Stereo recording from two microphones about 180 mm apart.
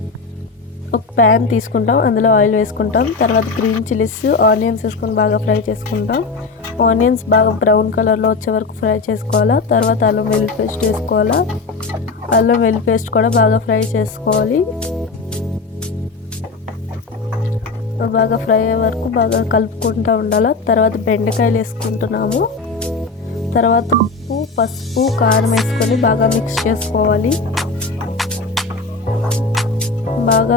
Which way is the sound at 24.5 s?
65° left (ahead or behind).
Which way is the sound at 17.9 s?
70° left (ahead or behind).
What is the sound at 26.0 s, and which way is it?
Music, 45° left (ahead or behind).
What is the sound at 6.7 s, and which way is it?
A woman's voice, 55° left (ahead or behind).